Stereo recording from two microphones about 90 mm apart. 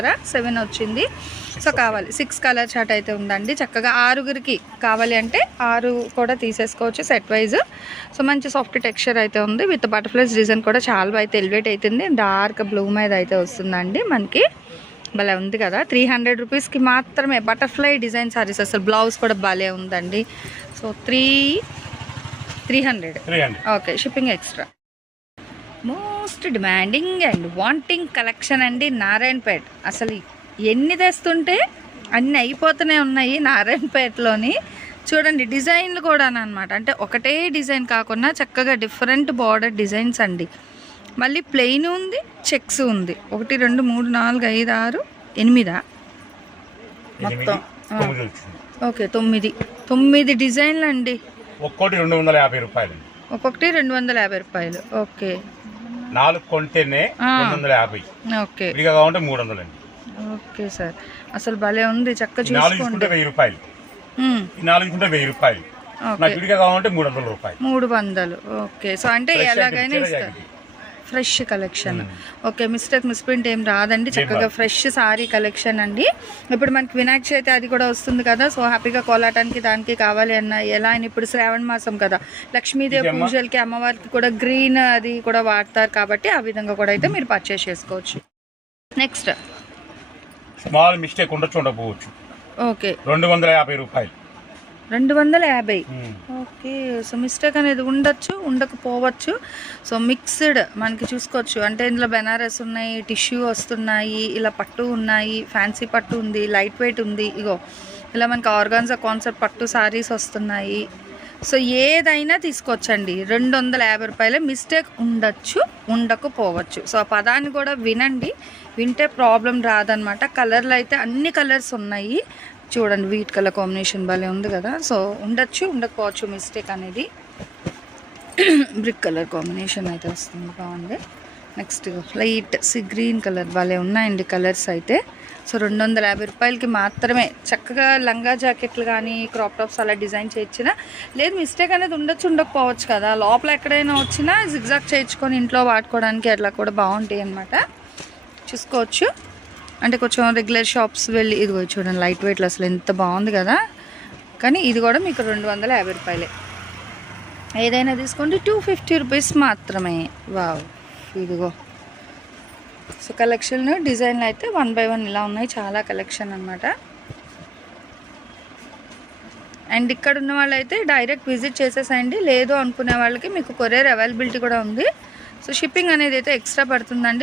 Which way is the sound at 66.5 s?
30° left (ahead or behind).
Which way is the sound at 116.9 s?
5° right (ahead or behind).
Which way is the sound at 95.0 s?
20° left (ahead or behind).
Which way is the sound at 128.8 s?
20° left (ahead or behind).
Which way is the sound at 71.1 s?
5° right (ahead or behind).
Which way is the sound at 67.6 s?
Centre (ahead or behind).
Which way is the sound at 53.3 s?
5° left (ahead or behind).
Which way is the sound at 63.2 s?
25° left (ahead or behind).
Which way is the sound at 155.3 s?
15° right (ahead or behind).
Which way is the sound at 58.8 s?
20° left (ahead or behind).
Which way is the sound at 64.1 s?
10° left (ahead or behind).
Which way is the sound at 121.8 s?
10° left (ahead or behind).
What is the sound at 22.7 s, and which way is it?
A woman's voice, 5° left (ahead or behind).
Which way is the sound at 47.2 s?
25° left (ahead or behind).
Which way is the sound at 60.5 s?
5° left (ahead or behind).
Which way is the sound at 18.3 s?
Centre (ahead or behind).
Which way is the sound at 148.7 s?
15° right (ahead or behind).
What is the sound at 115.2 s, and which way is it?
Speech, 10° right (ahead or behind).